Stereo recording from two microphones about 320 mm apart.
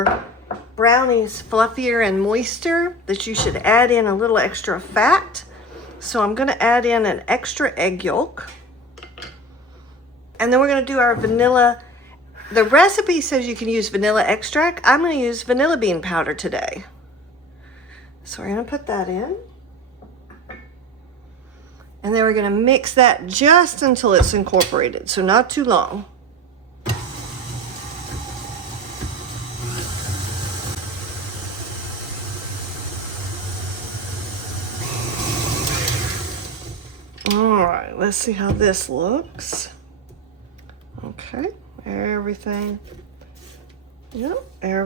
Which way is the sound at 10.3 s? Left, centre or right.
Centre.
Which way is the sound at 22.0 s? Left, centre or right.
Centre.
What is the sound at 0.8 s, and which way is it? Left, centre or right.
Speech, centre.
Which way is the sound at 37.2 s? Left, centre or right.
Right.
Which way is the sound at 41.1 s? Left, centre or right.
Centre.